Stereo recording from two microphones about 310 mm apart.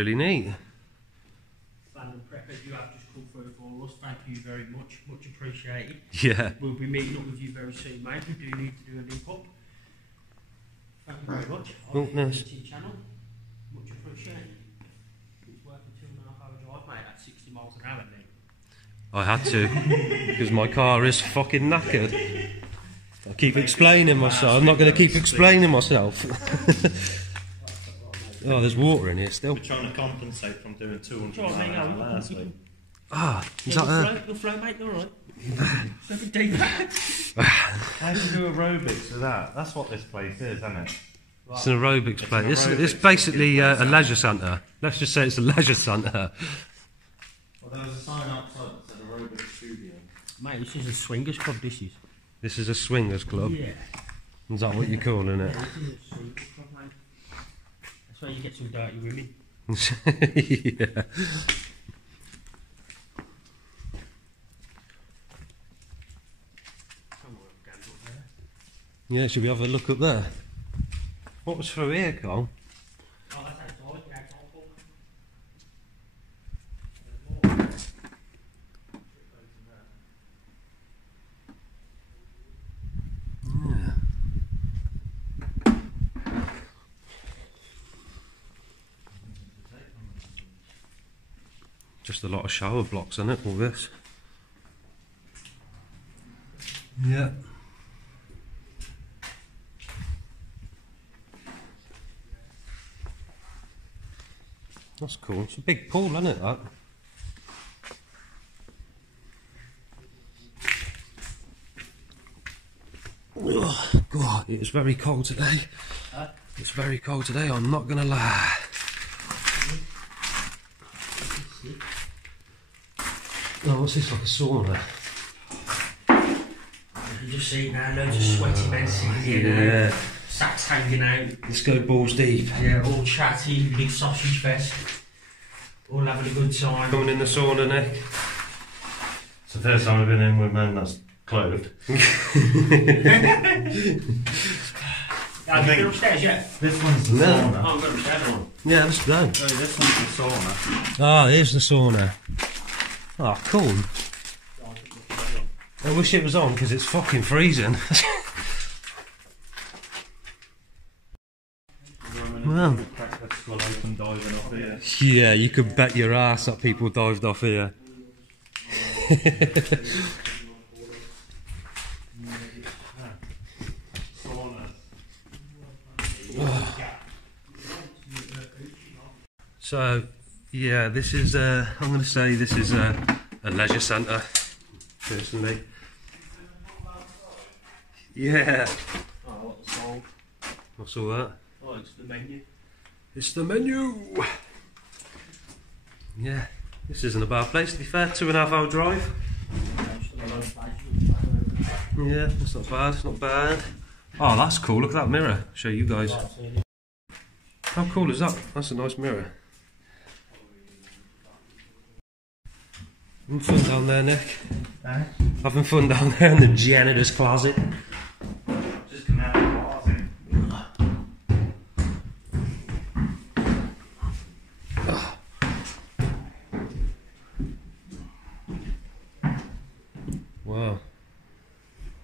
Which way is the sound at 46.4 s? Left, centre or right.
Centre.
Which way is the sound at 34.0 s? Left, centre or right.
Right.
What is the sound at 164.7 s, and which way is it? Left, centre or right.
Speech, centre.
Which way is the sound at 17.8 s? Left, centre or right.
Right.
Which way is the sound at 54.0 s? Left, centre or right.
Centre.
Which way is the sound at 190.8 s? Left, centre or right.
Centre.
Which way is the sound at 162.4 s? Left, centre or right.
Centre.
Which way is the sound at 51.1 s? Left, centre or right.
Centre.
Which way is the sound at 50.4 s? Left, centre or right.
Centre.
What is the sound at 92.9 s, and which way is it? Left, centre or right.
Speech, centre.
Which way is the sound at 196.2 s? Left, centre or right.
Centre.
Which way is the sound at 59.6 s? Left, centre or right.
Centre.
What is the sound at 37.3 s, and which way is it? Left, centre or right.
A man's voice, centre.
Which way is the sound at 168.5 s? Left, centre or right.
Centre.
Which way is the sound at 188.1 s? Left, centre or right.
Centre.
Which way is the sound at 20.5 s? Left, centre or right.
Centre.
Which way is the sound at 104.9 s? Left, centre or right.
Centre.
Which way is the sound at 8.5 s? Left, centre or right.
Centre.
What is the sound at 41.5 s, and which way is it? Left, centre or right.
A man's voice, centre.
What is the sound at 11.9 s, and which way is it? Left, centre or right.
A man's voice, centre.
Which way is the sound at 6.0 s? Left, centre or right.
Centre.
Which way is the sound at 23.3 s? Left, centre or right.
Right.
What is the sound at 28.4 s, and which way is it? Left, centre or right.
Speech, right.